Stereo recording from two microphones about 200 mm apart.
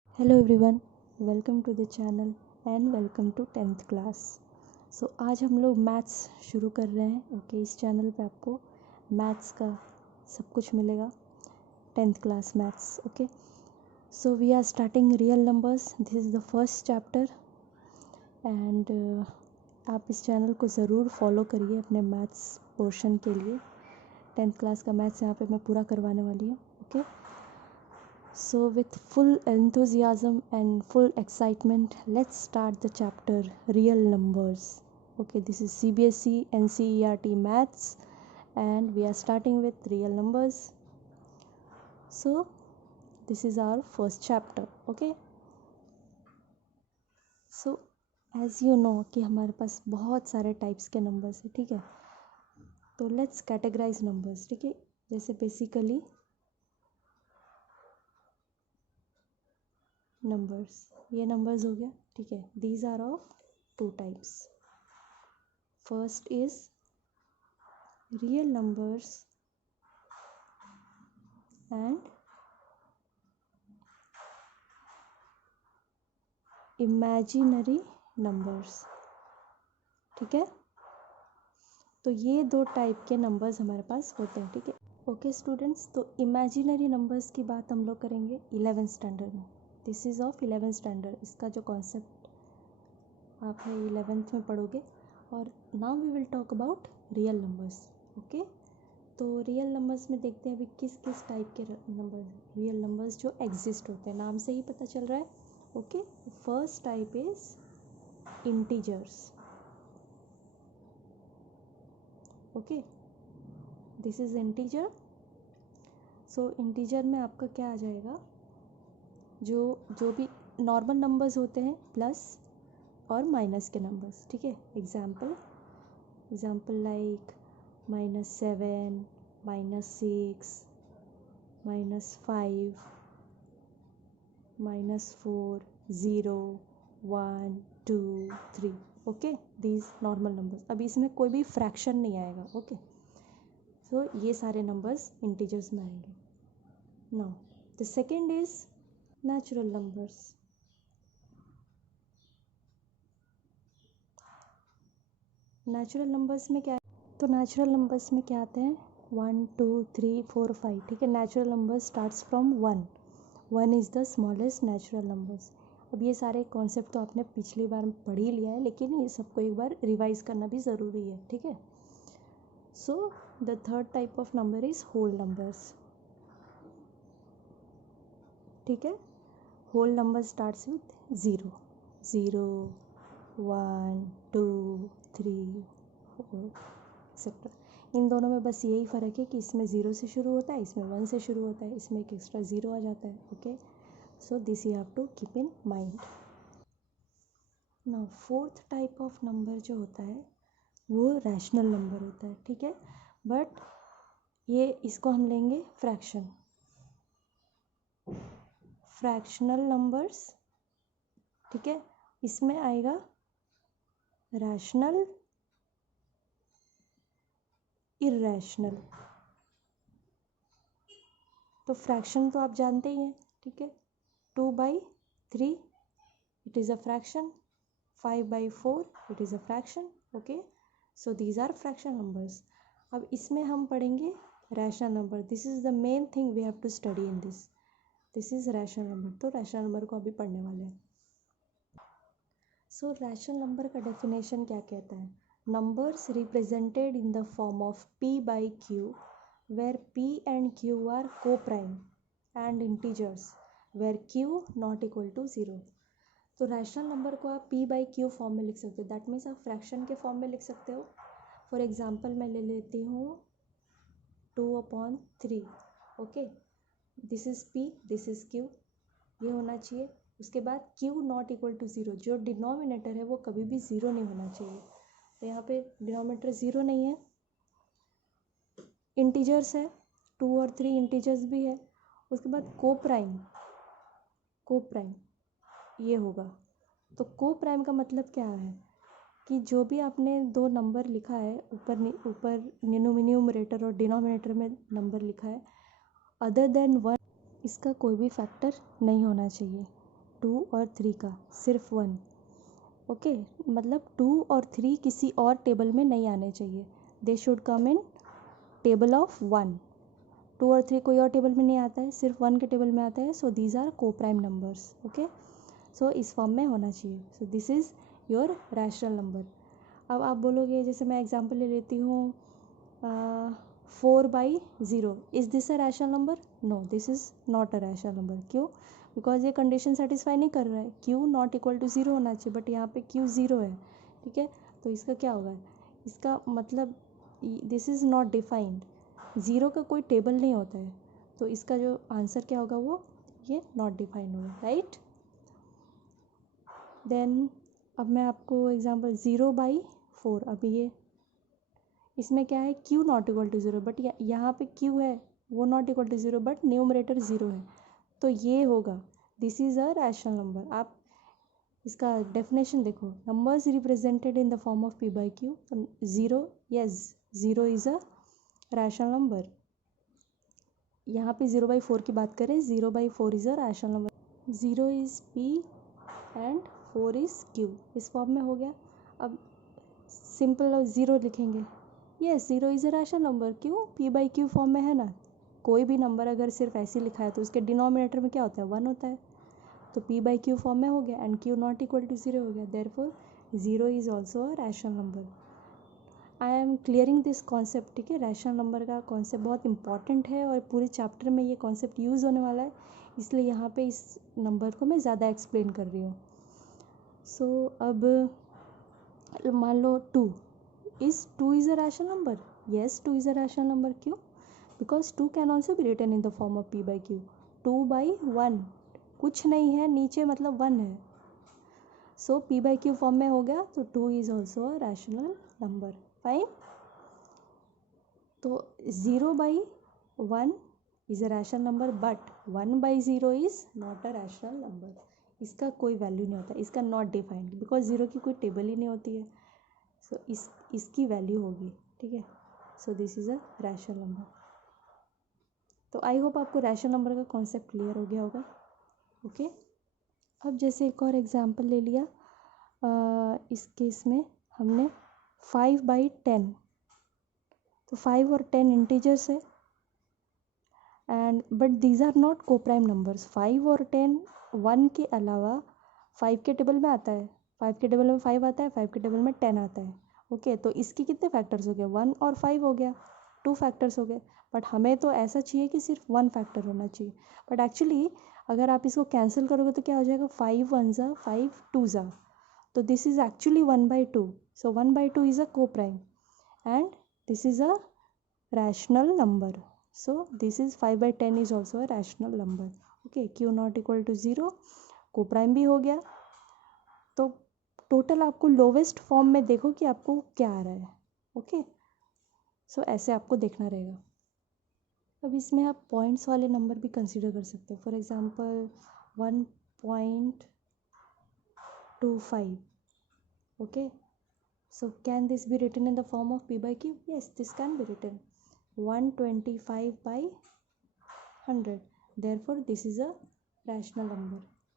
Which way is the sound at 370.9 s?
50° right (ahead or behind).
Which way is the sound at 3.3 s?
50° right (ahead or behind).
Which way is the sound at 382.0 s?
50° right (ahead or behind).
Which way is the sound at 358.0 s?
50° right (ahead or behind).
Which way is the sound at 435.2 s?
50° right (ahead or behind).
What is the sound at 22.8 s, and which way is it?
A woman's voice, 45° right (ahead or behind).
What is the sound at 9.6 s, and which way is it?
A woman's voice, 55° right (ahead or behind).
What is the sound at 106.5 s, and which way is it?
A woman's voice, 55° right (ahead or behind).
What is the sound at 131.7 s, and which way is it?
A woman's voice, 50° right (ahead or behind).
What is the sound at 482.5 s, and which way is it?
A woman's voice, 50° right (ahead or behind).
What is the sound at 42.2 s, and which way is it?
A woman's voice, 50° right (ahead or behind).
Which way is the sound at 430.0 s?
50° right (ahead or behind).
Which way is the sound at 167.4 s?
50° right (ahead or behind).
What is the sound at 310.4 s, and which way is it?
Speech, 50° right (ahead or behind).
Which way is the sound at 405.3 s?
50° right (ahead or behind).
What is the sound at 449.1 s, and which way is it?
A woman's voice, 45° right (ahead or behind).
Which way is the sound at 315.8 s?
50° right (ahead or behind).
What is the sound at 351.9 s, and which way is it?
A woman's voice, 50° right (ahead or behind).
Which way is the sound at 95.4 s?
55° right (ahead or behind).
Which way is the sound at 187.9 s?
50° right (ahead or behind).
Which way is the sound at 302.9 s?
50° right (ahead or behind).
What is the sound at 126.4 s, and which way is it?
A woman's voice, 50° right (ahead or behind).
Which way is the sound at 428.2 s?
50° right (ahead or behind).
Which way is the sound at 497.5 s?
50° right (ahead or behind).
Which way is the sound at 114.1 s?
50° right (ahead or behind).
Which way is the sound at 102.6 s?
55° right (ahead or behind).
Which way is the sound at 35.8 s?
50° right (ahead or behind).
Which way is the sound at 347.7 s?
50° right (ahead or behind).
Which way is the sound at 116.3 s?
50° right (ahead or behind).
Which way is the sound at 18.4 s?
55° right (ahead or behind).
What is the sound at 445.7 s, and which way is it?
A woman's voice, 45° right (ahead or behind).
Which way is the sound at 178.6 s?
50° right (ahead or behind).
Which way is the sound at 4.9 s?
50° right (ahead or behind).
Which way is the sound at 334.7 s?
50° right (ahead or behind).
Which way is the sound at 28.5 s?
50° right (ahead or behind).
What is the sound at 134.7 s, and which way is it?
A woman's voice, 50° right (ahead or behind).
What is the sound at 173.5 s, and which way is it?
A woman's voice, 50° right (ahead or behind).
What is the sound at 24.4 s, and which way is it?
A woman's voice, 50° right (ahead or behind).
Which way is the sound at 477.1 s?
50° right (ahead or behind).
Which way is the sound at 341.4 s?
55° right (ahead or behind).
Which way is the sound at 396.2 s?
50° right (ahead or behind).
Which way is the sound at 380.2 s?
50° right (ahead or behind).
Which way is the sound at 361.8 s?
55° right (ahead or behind).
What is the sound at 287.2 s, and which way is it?
A woman's voice, 50° right (ahead or behind).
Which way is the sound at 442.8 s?
45° right (ahead or behind).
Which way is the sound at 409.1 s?
50° right (ahead or behind).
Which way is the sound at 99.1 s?
50° right (ahead or behind).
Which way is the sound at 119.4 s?
50° right (ahead or behind).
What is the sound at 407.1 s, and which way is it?
A woman's voice, 50° right (ahead or behind).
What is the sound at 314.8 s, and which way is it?
Speech, 40° right (ahead or behind).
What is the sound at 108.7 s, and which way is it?
A woman's voice, 50° right (ahead or behind).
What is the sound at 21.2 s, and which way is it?
A woman's voice, 50° right (ahead or behind).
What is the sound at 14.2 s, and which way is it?
A woman's voice, 50° right (ahead or behind).